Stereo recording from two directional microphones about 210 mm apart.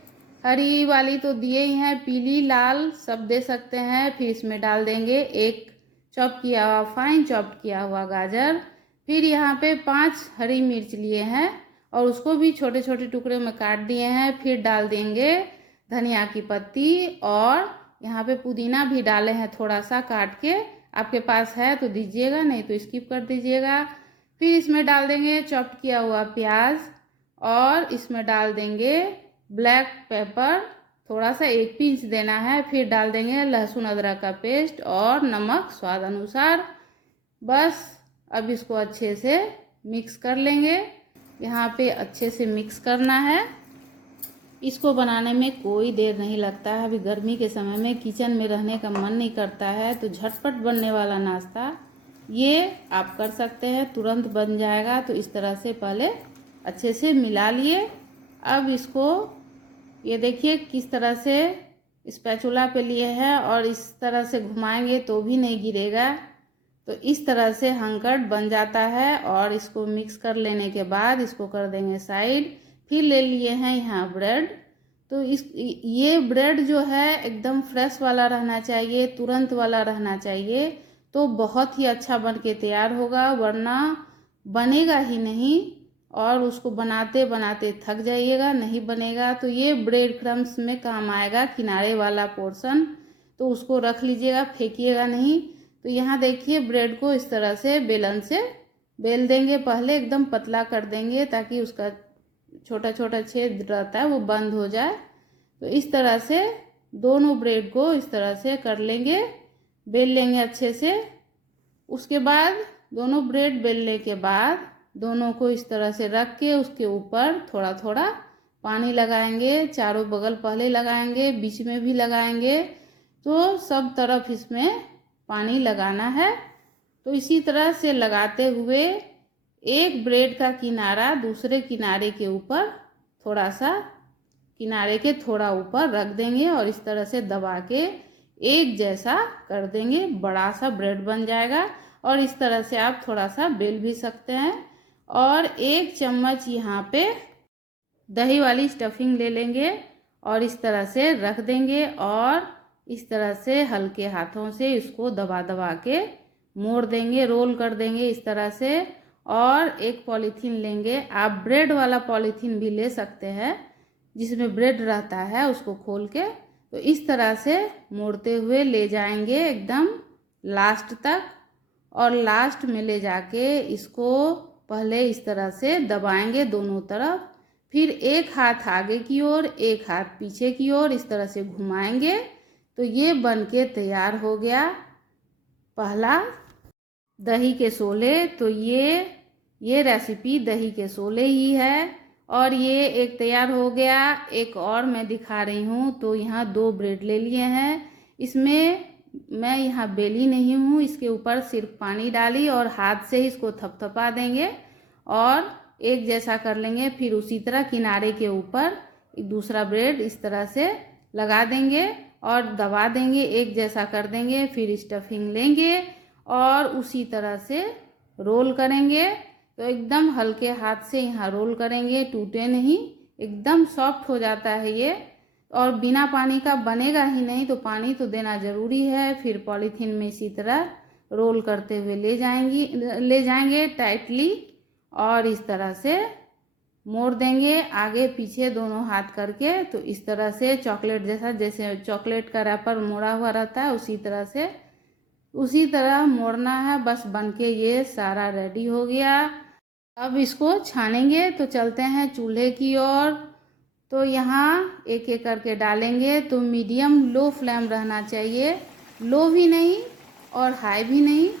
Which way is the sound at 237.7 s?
15° right (ahead or behind).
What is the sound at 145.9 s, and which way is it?
A woman's voice, 15° right (ahead or behind).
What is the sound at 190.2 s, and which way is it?
A woman's voice, 15° right (ahead or behind).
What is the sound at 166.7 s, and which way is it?
A woman's voice, 15° right (ahead or behind).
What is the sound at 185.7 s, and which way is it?
A woman's voice, 15° right (ahead or behind).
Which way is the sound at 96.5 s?
15° right (ahead or behind).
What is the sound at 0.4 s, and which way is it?
A woman's voice, 15° right (ahead or behind).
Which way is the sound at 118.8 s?
20° right (ahead or behind).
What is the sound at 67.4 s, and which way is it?
A woman's voice, 15° right (ahead or behind).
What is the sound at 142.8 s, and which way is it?
A woman's voice, 20° right (ahead or behind).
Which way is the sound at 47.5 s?
20° right (ahead or behind).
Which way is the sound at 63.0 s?
20° right (ahead or behind).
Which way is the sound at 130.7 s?
20° right (ahead or behind).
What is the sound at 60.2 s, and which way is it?
A woman's voice, 90° right.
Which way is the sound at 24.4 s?
20° right (ahead or behind).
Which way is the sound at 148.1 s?
15° right (ahead or behind).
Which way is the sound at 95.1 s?
15° right (ahead or behind).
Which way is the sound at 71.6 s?
15° right (ahead or behind).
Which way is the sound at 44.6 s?
25° right (ahead or behind).